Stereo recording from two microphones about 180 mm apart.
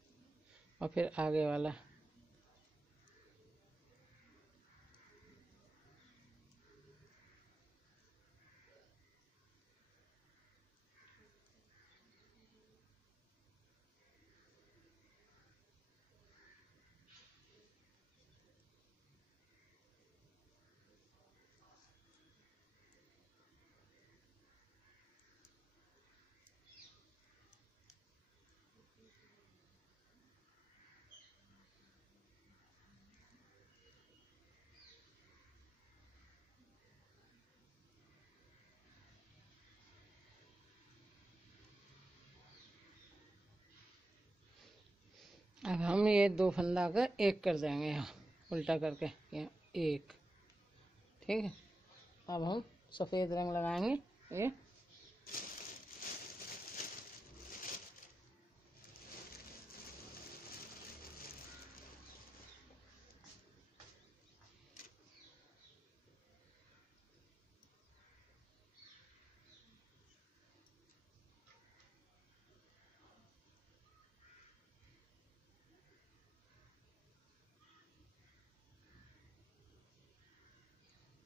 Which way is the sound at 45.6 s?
5° right (ahead or behind).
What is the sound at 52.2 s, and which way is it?
Speech, 20° left (ahead or behind).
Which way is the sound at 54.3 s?
15° right (ahead or behind).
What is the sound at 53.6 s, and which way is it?
A woman's voice, centre (ahead or behind).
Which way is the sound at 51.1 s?
5° left (ahead or behind).